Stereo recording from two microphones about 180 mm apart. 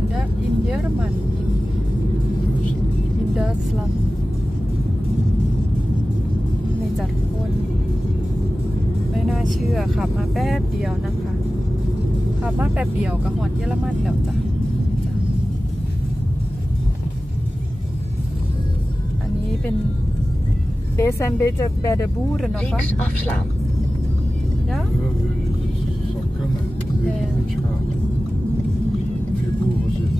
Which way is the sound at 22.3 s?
Centre (ahead or behind).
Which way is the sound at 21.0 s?
15° left (ahead or behind).